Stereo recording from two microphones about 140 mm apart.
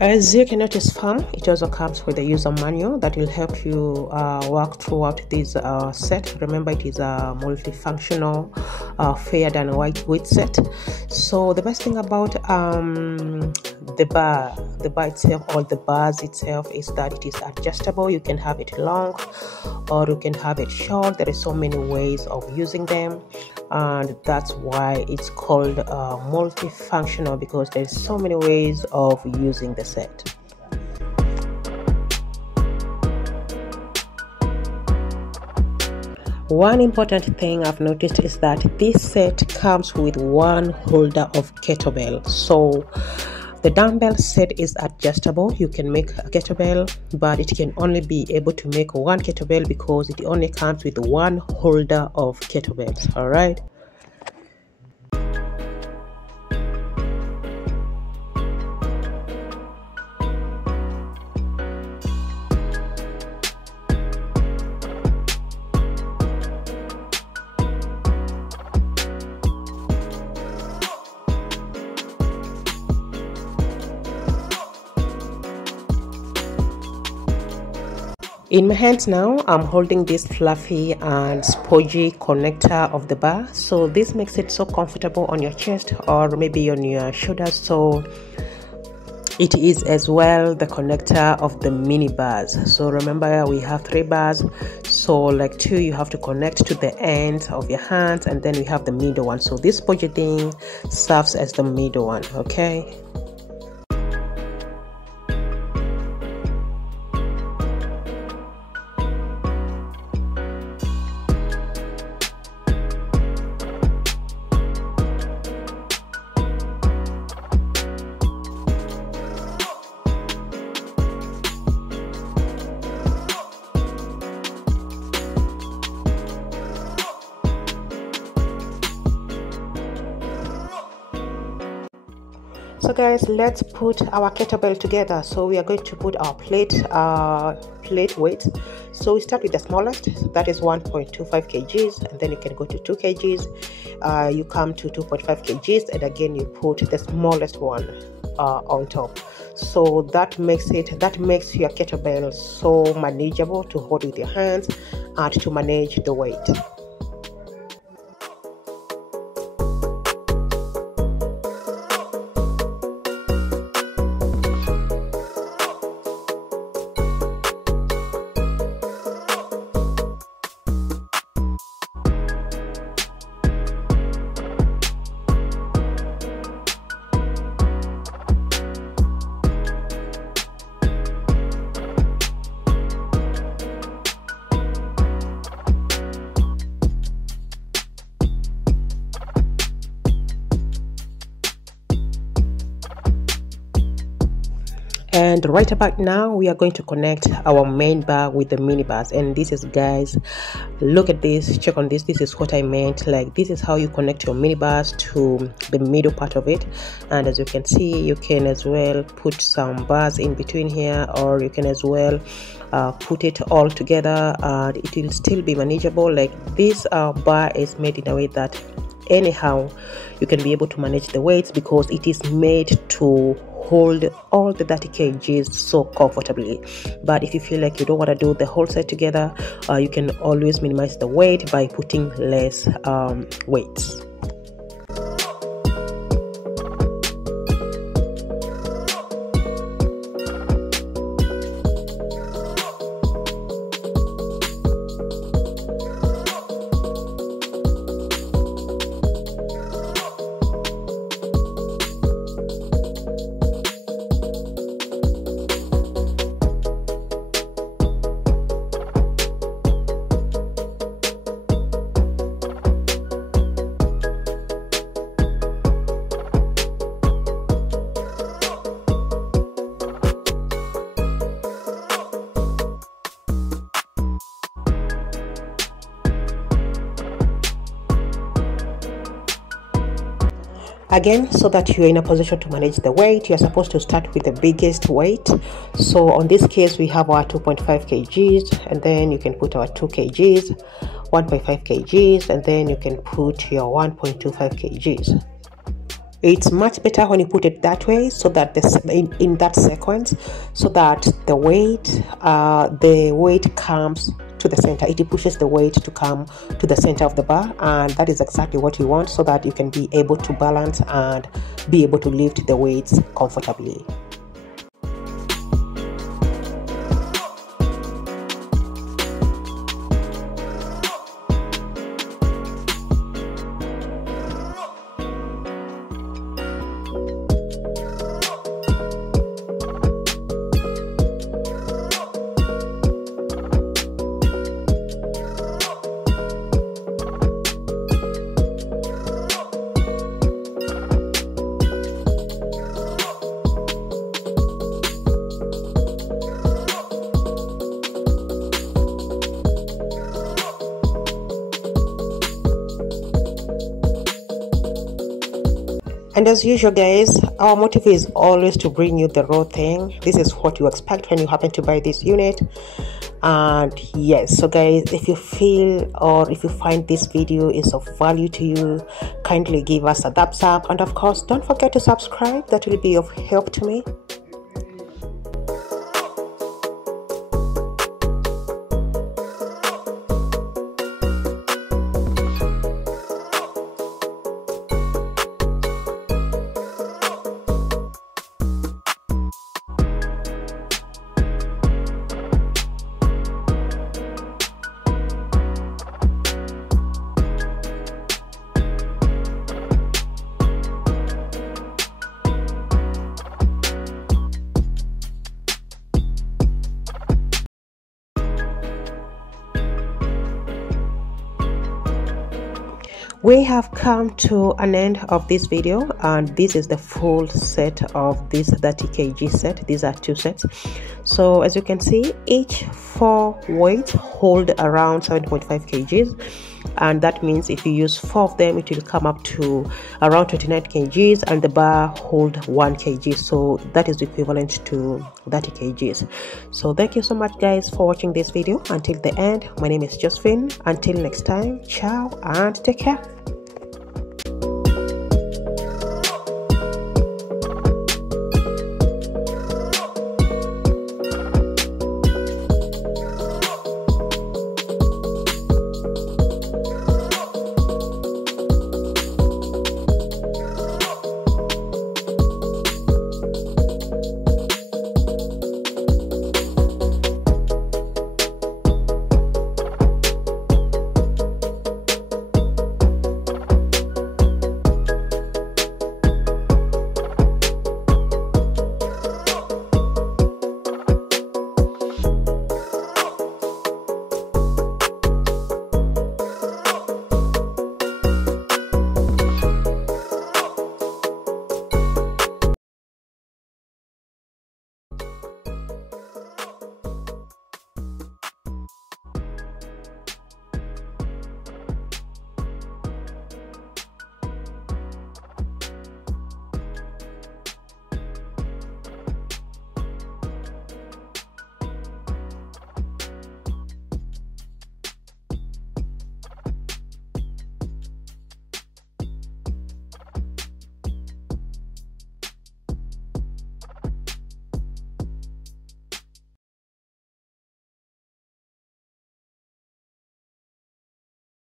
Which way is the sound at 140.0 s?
15° left (ahead or behind).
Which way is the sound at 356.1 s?
50° left (ahead or behind).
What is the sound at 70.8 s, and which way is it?
Music, centre (ahead or behind).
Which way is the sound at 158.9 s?
Centre (ahead or behind).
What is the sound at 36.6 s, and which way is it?
Speech, 25° left (ahead or behind).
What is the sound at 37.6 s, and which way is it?
Speech, centre (ahead or behind).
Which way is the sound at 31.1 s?
Centre (ahead or behind).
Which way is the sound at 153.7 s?
Centre (ahead or behind).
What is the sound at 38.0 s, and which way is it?
Speech, 15° left (ahead or behind).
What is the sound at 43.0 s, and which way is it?
Music, 15° left (ahead or behind).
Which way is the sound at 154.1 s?
25° left (ahead or behind).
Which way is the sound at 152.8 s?
Centre (ahead or behind).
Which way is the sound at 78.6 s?
30° left (ahead or behind).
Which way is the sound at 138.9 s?
15° left (ahead or behind).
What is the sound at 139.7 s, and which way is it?
Speech, centre (ahead or behind).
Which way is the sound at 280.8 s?
55° left (ahead or behind).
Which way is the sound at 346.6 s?
Centre (ahead or behind).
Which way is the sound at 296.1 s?
55° left (ahead or behind).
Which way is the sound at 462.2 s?
Centre (ahead or behind).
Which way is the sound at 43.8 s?
20° left (ahead or behind).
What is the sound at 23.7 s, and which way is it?
Speech, 25° left (ahead or behind).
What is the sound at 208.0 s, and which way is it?
Speech, 25° left (ahead or behind).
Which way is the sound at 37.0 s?
15° left (ahead or behind).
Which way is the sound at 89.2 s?
30° left (ahead or behind).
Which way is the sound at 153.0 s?
20° left (ahead or behind).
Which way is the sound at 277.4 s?
Centre (ahead or behind).